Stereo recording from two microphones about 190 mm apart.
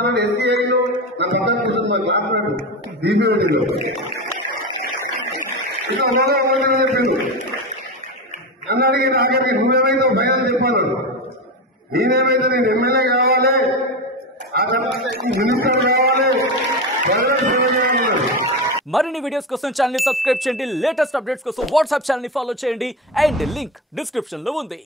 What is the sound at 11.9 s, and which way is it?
A man's voice, 55° right (ahead or behind).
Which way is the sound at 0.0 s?
55° right (ahead or behind).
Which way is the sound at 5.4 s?
50° right (ahead or behind).